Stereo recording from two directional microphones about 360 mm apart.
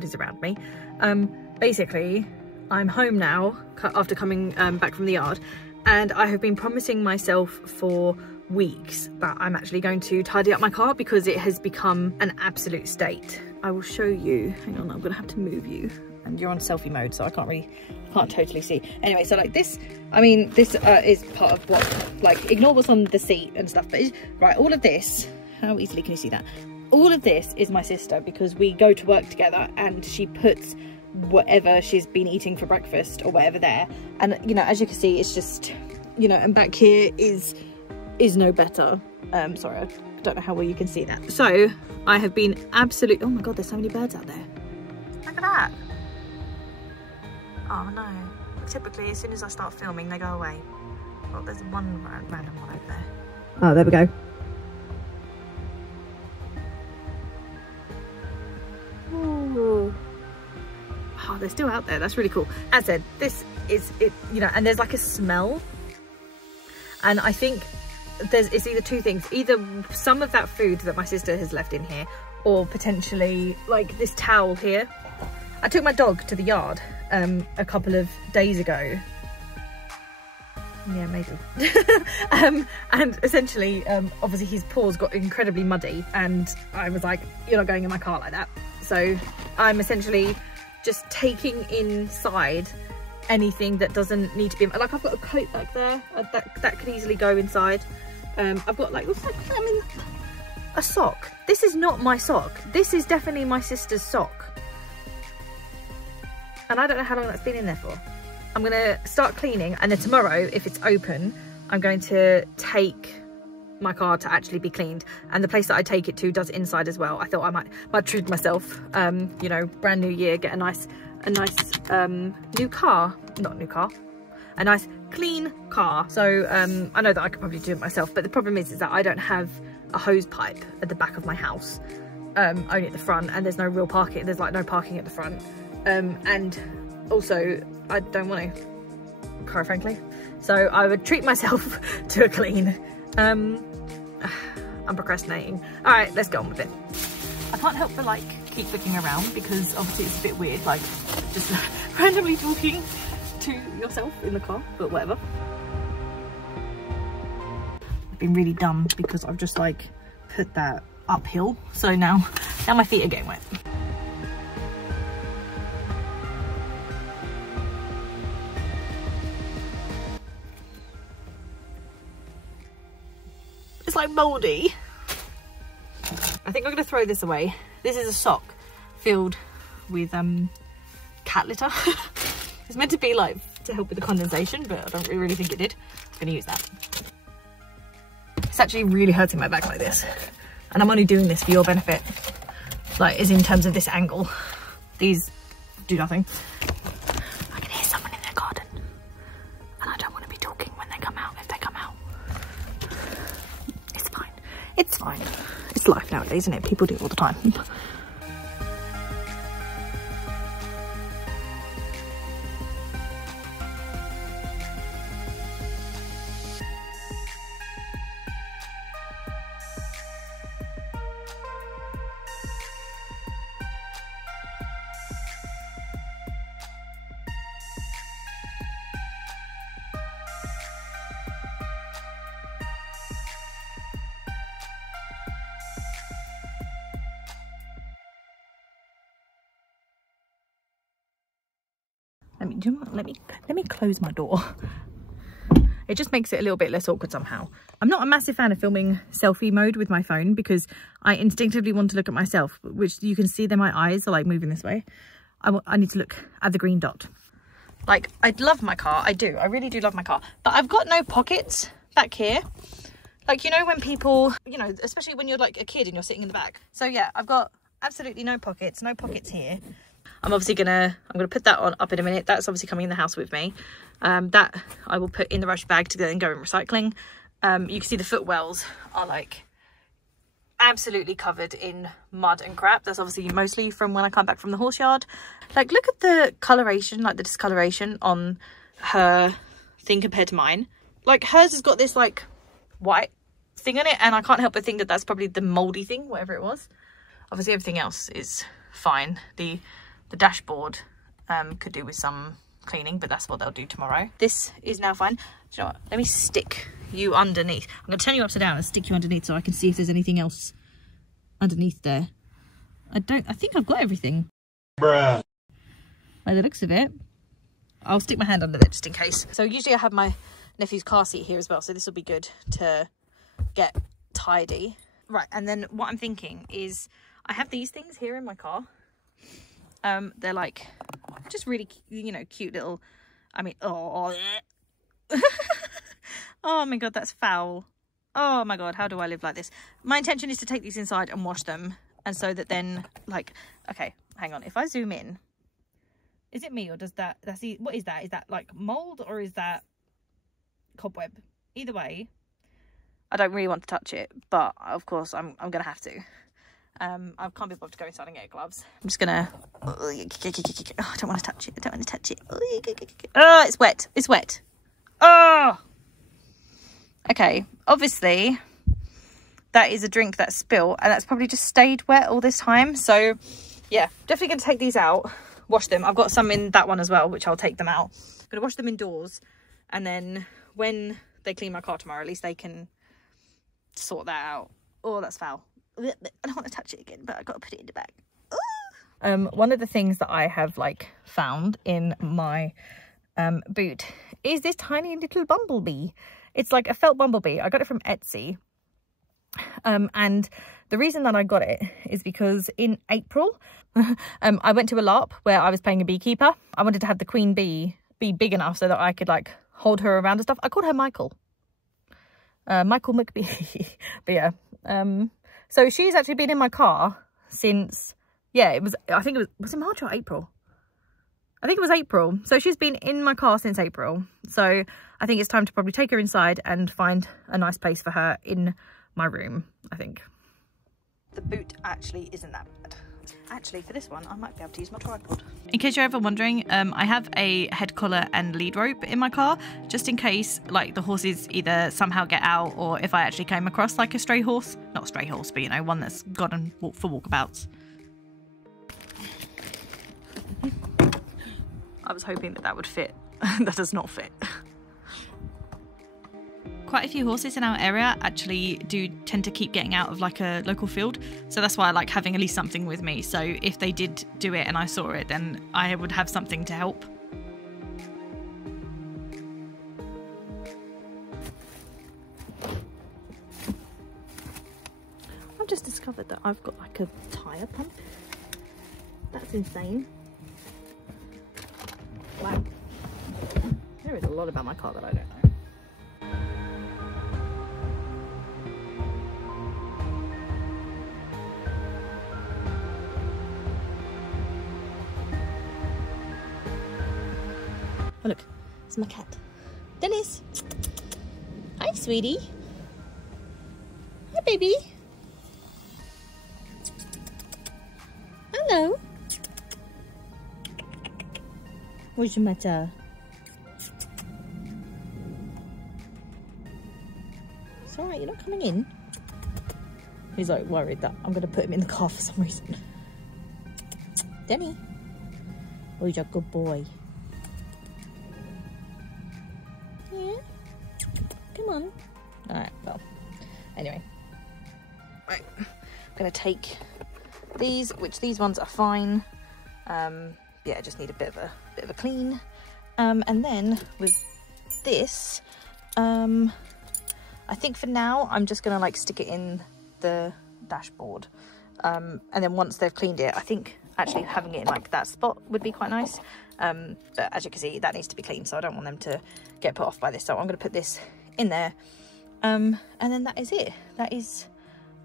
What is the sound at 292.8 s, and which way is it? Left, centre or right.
Speech, centre.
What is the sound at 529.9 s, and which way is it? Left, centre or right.
Music, left.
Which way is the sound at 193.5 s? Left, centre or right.
Centre.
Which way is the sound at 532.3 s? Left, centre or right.
Left.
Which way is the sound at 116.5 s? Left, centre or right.
Centre.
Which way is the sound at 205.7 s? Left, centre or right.
Centre.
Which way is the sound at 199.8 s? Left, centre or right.
Centre.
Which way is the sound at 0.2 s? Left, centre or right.
Centre.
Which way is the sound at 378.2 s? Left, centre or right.
Centre.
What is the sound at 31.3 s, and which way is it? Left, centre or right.
Speech, left.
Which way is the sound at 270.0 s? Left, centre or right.
Centre.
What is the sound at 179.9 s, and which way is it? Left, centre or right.
Speech, centre.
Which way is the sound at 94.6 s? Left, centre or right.
Centre.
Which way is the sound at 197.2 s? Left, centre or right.
Centre.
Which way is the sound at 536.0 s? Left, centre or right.
Centre.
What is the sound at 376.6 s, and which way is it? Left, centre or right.
Speech, centre.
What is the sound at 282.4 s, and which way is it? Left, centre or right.
Speech, centre.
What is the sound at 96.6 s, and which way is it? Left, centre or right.
Speech, centre.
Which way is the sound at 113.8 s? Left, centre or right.
Centre.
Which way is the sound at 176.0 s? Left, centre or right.
Centre.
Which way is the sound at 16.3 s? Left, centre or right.
Centre.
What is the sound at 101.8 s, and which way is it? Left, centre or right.
Speech, centre.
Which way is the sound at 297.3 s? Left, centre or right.
Centre.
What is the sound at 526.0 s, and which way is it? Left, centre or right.
Speech, left.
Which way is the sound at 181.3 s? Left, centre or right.
Centre.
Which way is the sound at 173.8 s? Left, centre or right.
Centre.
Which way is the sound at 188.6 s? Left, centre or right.
Centre.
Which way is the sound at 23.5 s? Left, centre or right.
Left.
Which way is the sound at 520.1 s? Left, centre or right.
Left.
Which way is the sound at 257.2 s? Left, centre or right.
Centre.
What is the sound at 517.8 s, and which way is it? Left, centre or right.
Music, left.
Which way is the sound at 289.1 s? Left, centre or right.
Centre.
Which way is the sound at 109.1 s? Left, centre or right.
Centre.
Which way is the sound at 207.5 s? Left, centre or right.
Centre.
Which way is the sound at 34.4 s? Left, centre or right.
Centre.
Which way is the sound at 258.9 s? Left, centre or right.
Centre.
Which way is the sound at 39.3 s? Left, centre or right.
Centre.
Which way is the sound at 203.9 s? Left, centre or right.
Centre.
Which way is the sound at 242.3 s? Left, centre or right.
Centre.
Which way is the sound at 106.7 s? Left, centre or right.
Centre.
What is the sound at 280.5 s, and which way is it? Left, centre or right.
A woman's voice, centre.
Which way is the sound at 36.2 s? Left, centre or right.
Left.